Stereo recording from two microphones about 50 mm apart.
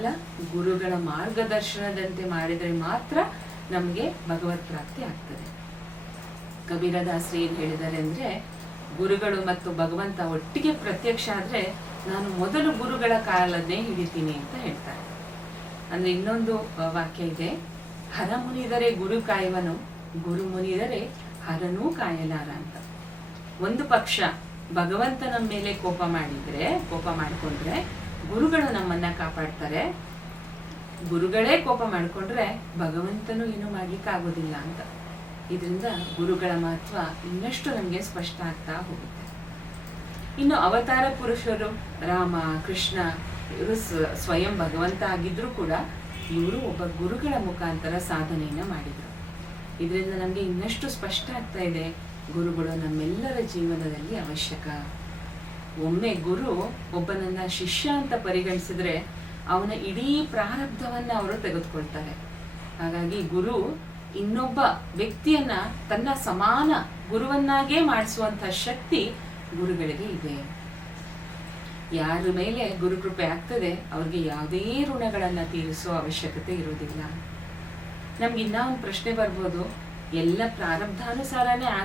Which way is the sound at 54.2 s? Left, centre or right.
Centre.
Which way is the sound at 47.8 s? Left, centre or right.
Centre.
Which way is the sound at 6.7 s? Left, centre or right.
Centre.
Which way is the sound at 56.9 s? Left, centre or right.
Centre.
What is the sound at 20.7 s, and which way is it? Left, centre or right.
A woman's voice, centre.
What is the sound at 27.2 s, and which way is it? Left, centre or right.
Speech, left.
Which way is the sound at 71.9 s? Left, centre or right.
Centre.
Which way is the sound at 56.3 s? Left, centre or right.
Centre.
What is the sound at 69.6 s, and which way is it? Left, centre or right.
Speech, left.